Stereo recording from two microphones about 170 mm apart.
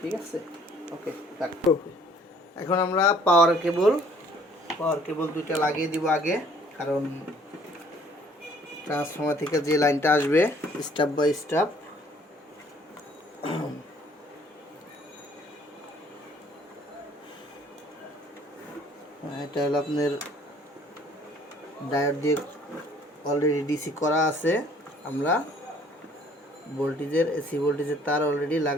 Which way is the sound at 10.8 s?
25° left (ahead or behind).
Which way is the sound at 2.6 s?
20° left (ahead or behind).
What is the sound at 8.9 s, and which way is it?
Speech, 15° left (ahead or behind).